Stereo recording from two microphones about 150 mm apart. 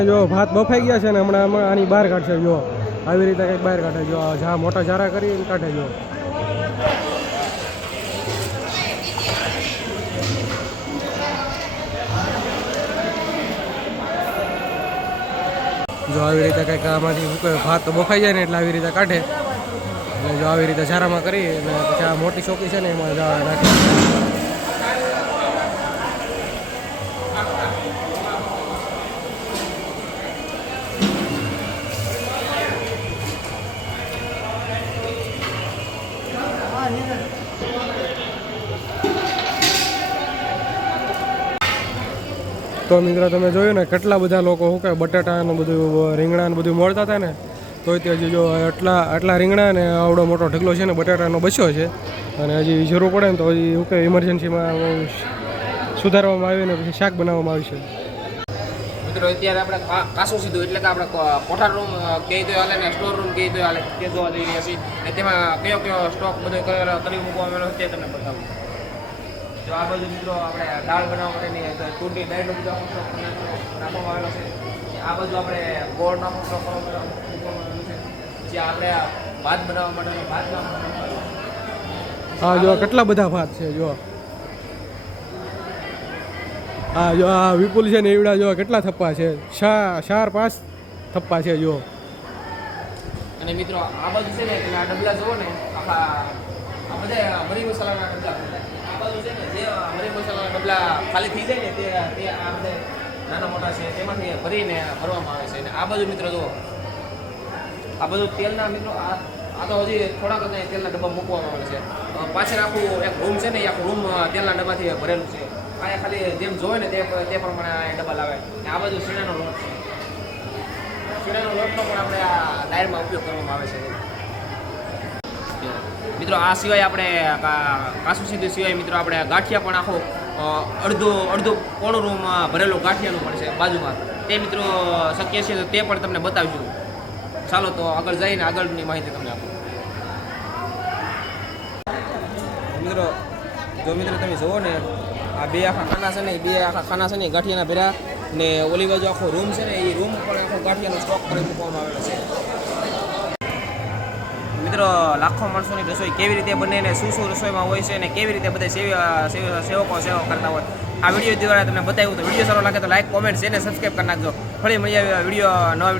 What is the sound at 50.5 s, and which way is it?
A man's voice, 5° left (ahead or behind).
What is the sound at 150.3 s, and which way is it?
Speech, 55° right (ahead or behind).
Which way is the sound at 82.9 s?
5° right (ahead or behind).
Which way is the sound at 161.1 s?
5° right (ahead or behind).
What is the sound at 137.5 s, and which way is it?
A man's voice, 10° left (ahead or behind).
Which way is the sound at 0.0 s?
20° left (ahead or behind).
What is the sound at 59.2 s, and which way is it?
A man's voice, 5° left (ahead or behind).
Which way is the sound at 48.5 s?
Centre (ahead or behind).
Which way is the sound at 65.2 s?
5° left (ahead or behind).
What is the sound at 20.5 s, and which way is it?
A man's voice, centre (ahead or behind).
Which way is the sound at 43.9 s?
Centre (ahead or behind).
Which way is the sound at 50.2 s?
15° right (ahead or behind).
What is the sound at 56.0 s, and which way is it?
A man's voice, 10° left (ahead or behind).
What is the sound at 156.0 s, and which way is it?
Speech, 10° right (ahead or behind).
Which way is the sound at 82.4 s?
10° left (ahead or behind).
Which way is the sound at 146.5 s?
25° right (ahead or behind).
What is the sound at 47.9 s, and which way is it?
A man's voice, 10° left (ahead or behind).